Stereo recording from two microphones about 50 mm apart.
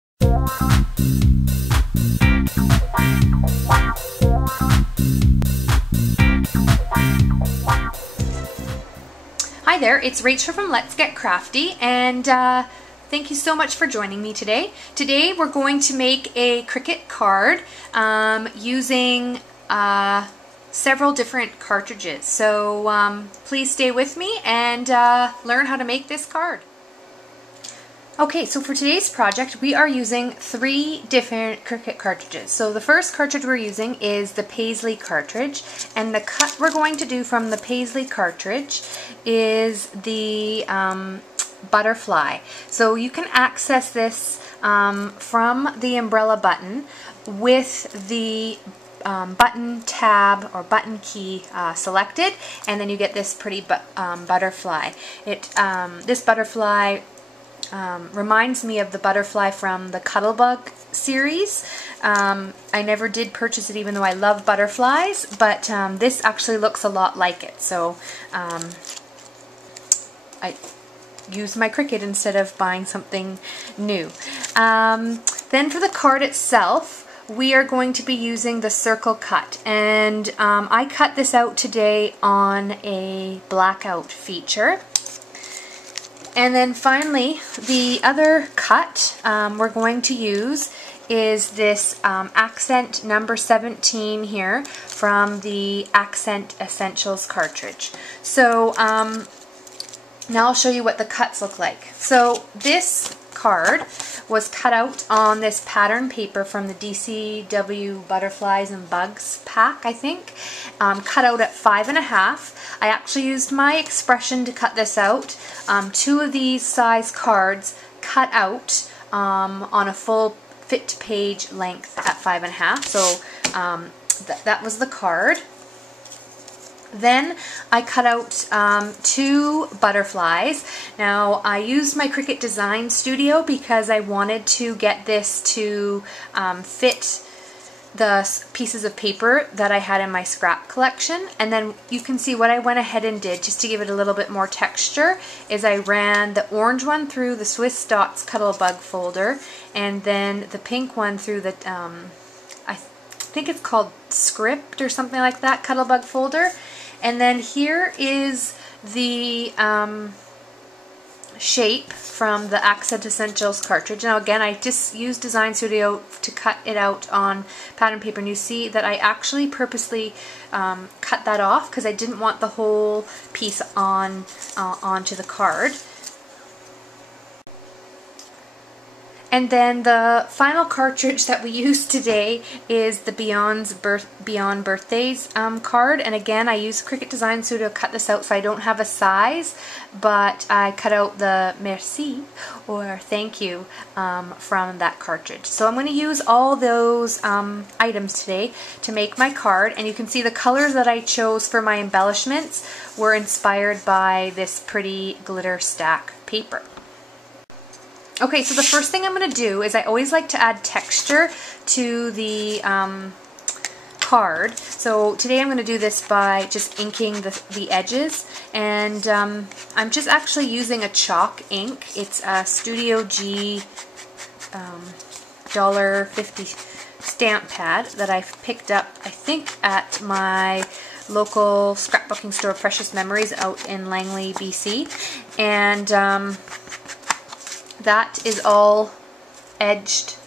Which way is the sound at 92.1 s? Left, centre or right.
Centre.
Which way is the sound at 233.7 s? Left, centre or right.
Right.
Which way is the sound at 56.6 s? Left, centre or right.
Right.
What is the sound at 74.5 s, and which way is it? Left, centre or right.
Speech, right.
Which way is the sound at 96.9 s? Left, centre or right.
Right.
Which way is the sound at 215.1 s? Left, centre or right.
Right.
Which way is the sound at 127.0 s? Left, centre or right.
Centre.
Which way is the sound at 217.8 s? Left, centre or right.
Right.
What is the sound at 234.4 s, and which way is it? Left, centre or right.
A woman's voice, right.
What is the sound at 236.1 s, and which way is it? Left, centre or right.
Speech, centre.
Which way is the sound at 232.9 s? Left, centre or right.
Centre.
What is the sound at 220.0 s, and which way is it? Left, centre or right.
A woman's voice, right.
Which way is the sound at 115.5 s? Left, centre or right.
Centre.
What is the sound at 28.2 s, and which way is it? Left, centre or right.
Speech, centre.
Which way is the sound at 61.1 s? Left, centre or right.
Right.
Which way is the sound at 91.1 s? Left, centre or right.
Centre.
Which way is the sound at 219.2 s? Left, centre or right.
Centre.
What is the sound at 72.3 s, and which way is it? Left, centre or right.
Speech, right.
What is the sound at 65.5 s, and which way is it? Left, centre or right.
A woman's voice, centre.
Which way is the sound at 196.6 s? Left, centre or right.
Right.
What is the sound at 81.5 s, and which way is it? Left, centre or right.
Speech, right.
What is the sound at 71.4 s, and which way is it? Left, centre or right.
Speech, right.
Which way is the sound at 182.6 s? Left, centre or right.
Right.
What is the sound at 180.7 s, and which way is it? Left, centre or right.
Speech, right.